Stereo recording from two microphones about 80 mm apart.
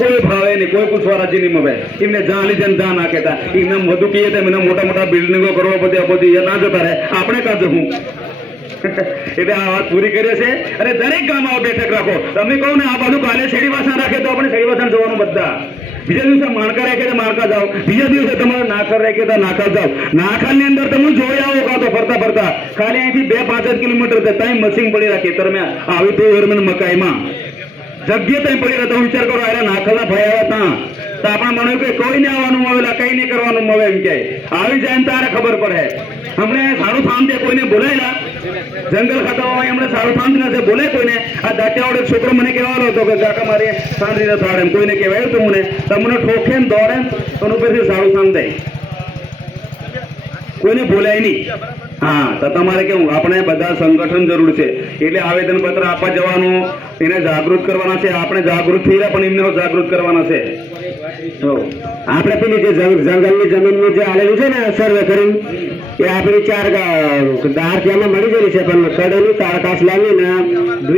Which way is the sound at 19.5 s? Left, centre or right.
Centre.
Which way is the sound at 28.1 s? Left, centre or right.
Centre.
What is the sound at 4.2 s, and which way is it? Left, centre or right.
A man's voice, centre.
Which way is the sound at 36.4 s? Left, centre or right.
Right.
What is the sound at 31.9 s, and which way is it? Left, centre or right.
A man's voice, centre.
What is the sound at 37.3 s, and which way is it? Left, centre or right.
A man's voice, centre.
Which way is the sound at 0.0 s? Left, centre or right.
Right.